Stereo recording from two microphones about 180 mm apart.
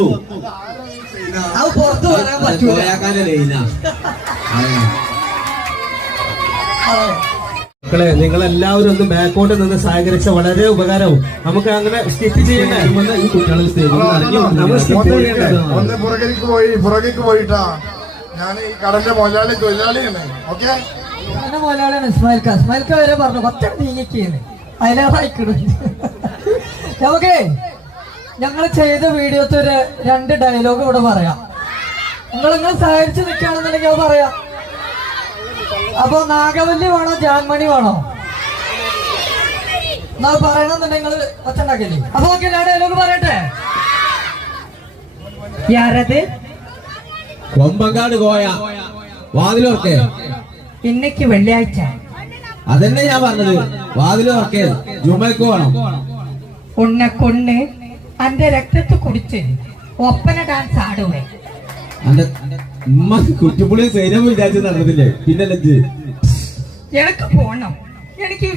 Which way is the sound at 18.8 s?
20° right (ahead or behind).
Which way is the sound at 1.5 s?
45° right (ahead or behind).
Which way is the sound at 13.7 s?
10° right (ahead or behind).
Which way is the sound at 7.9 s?
10° right (ahead or behind).